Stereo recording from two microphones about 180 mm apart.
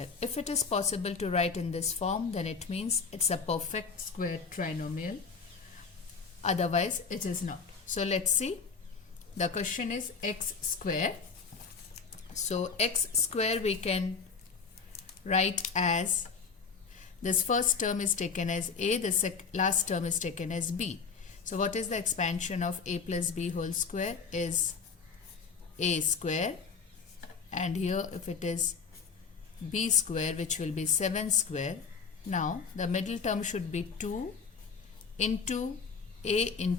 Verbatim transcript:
If it is possible to write in this form, then it means it's a perfect square trinomial. Otherwise, it is not. So let's see. The question is x square. So x square we can write as, this first term is taken as a, the sec last term is taken as b. So what is the expansion of a plus b whole square is a square, and here if it is b square, which will be seven square. Now the middle term should be two into a into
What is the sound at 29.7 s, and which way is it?
A woman's voice, 40° left (ahead or behind).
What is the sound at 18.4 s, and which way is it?
A woman's voice, 45° left (ahead or behind).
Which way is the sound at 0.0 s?
35° left (ahead or behind).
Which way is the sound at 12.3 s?
40° left (ahead or behind).